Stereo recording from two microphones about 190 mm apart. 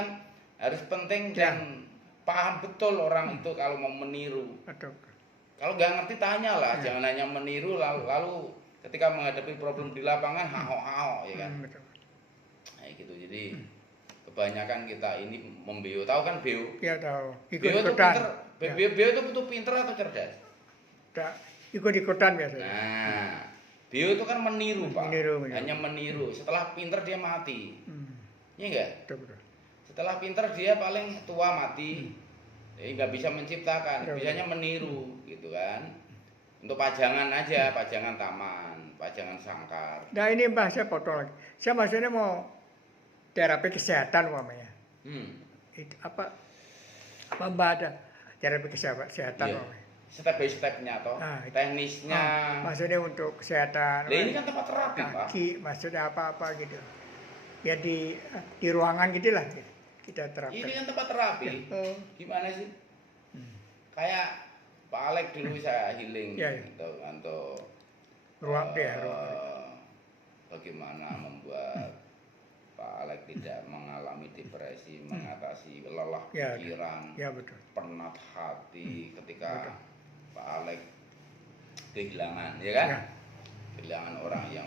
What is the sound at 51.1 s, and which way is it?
Speech, 10° left (ahead or behind).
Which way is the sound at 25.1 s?
10° left (ahead or behind).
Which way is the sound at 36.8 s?
40° left (ahead or behind).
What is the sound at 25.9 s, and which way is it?
A man's voice, 40° left (ahead or behind).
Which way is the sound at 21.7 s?
10° left (ahead or behind).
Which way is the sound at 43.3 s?
Centre (ahead or behind).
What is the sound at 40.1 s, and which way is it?
Speech, centre (ahead or behind).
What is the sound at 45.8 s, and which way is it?
Speech, 10° left (ahead or behind).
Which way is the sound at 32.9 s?
45° left (ahead or behind).